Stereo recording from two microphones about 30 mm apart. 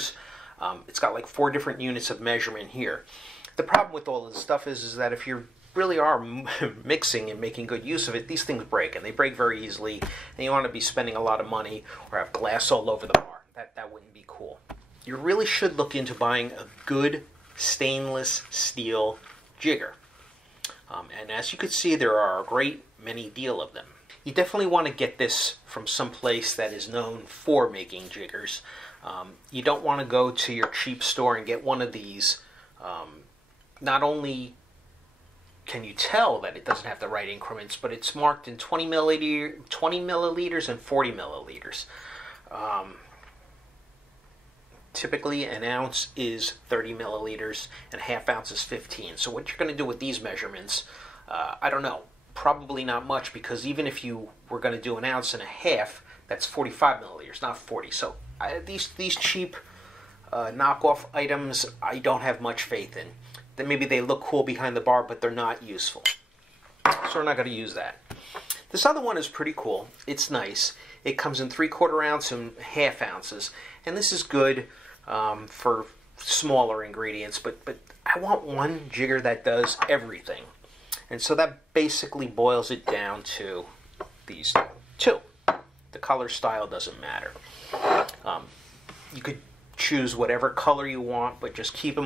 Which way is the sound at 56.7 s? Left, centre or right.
Right.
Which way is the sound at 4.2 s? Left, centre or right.
Right.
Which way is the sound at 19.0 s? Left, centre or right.
Left.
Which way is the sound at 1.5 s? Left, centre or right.
Centre.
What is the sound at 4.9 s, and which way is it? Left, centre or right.
Speech, right.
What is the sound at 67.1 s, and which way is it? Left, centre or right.
Speech, right.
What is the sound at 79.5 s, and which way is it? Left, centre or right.
Speech, right.